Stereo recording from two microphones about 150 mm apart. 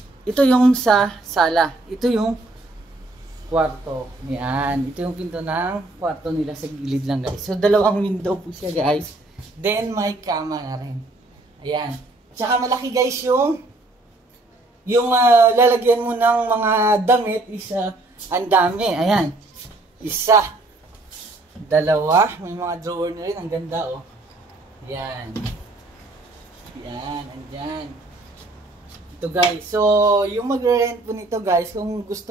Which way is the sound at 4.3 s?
10° right (ahead or behind).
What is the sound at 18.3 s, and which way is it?
Speech, 10° right (ahead or behind).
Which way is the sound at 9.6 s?
15° right (ahead or behind).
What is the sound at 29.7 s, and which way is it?
Speech, 20° right (ahead or behind).